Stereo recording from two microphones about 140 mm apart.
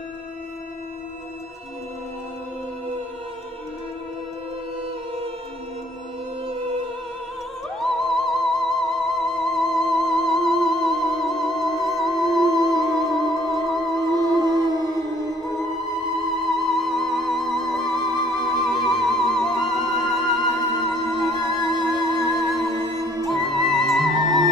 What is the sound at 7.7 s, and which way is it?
Music, 5° left (ahead or behind).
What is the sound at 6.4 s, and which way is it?
Music, 45° right (ahead or behind).